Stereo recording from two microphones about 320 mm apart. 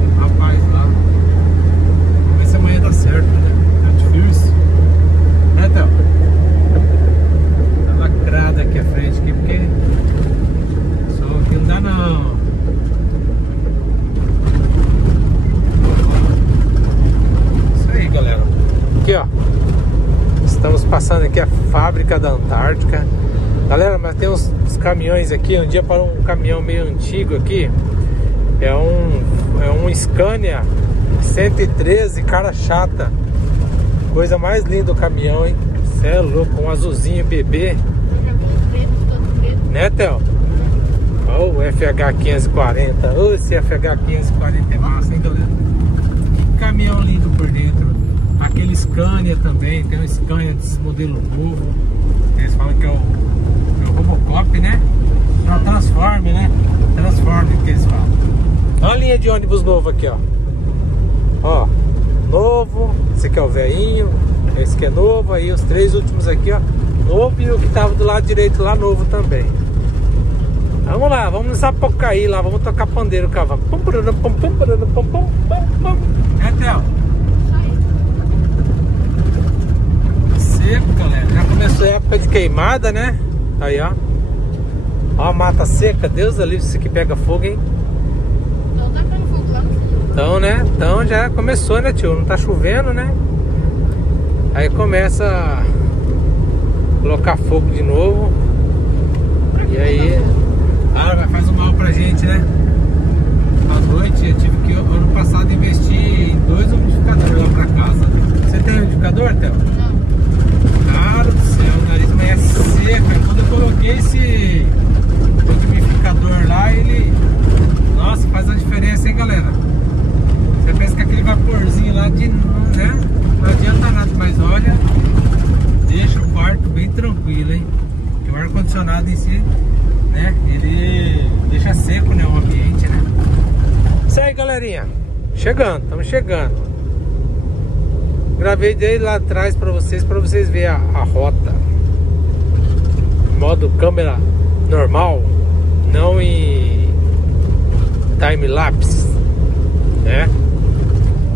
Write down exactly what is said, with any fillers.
Rapaz, lá. Vamos ver se amanhã dá certo, né? Tá difícil. Né, Théo? Tá lacrada aqui a frente, aqui, porque só aqui não dá não. Isso aí, galera. Aqui, ó. Estamos passando aqui a fábrica da Antártica. Galera, mas tem uns, uns caminhões aqui. Um dia parou um caminhão meio antigo aqui. É um, é um Scania cento e treze, cara chata. Coisa mais linda o caminhão, hein? Cê é louco, um azulzinho bebê. Né, Théo? Olha o F H quinhentos e quarenta. Ô, esse F H quinhentos e quarenta é massa, hein, galera? Que caminhão lindo por dentro. Aquele Scania também, tem um Scania desse modelo novo. Eles falam que é o, é o Robocop, né? Não, Transforme, né? Transforme que eles falam. Olha a linha de ônibus novo aqui, ó. Ó, novo. Esse aqui é o velhinho. Esse aqui é novo. Aí os três últimos aqui, ó. Novo, e o que tava do lado direito lá, novo também. Vamos lá, vamos no Sapucaí lá. Vamos tocar pandeiro, cavalo. É, Théo? Seco, galera. Já começou a época de queimada, né? Aí, ó. Ó a mata seca. Deus ali, isso aqui pega fogo, hein? Então tá pegando fogo lá no fundo. Então, né? Então já começou, né, tio? Não tá chovendo, né? Aí começa a colocar fogo de novo. E aí... Ah, faz um mal pra gente, né? À noite eu tive que, ano passado, investir em dois umidificadores lá pra casa. Você tem umidificador, Théo? Não. Cara do céu, o nariz amanhece seca. Quando eu coloquei esse umidificador lá, ele... Nossa, faz a diferença, hein, galera? Você pensa que aquele vaporzinho lá de... né? Não adianta nada, mas olha, deixa o quarto bem tranquilo, hein? Porque o ar-condicionado em si, né? Ele deixa seco, né? O ambiente, né? Isso aí, galerinha. Chegando, estamos chegando. Gravei desde lá atrás para vocês, para vocês verem a, a rota. Modo câmera normal, não em time-lapse, né?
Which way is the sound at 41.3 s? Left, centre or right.
Centre.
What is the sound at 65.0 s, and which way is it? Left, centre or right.
Speech, centre.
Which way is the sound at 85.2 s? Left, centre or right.
Centre.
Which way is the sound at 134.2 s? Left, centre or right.
Left.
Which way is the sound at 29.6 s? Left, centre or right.
Centre.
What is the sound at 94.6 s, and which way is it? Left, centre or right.
Speech, centre.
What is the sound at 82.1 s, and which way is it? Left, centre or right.
Speech, centre.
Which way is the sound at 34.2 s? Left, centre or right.
Centre.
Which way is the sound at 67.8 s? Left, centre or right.
Centre.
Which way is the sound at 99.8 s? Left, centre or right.
Centre.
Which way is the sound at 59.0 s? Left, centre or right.
Centre.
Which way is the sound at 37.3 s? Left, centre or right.
Centre.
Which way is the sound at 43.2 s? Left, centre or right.
Centre.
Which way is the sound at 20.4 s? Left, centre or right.
Centre.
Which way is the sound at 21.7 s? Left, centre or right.
Centre.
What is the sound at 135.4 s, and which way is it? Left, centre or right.
Speech, centre.